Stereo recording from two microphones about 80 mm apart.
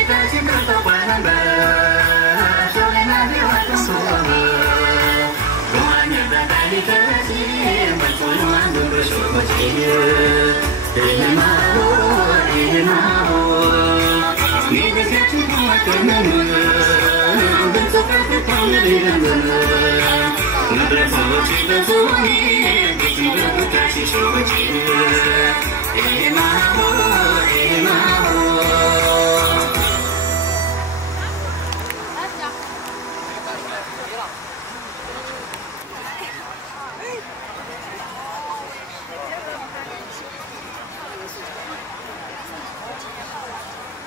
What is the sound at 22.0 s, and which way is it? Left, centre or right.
Music, right.